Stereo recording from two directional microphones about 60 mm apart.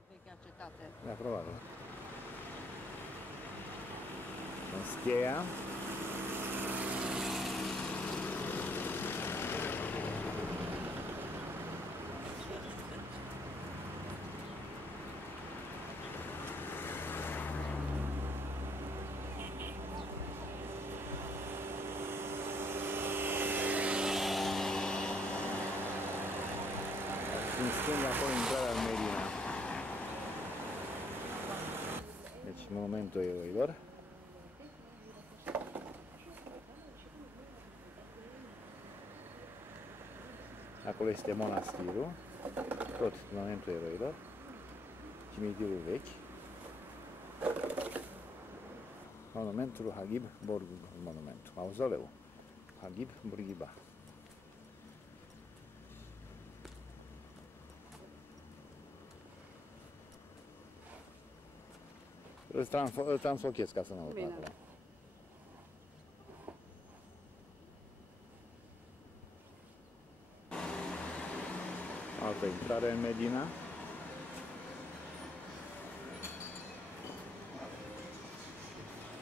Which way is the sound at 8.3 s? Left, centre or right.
Left.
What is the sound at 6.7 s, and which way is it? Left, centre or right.
Lawn mower, right.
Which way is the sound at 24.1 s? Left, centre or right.
Centre.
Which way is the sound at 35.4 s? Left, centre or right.
Right.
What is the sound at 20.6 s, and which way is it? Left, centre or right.
Vehicle, right.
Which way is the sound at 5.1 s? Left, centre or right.
Left.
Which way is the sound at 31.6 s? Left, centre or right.
Right.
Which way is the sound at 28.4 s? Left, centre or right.
Centre.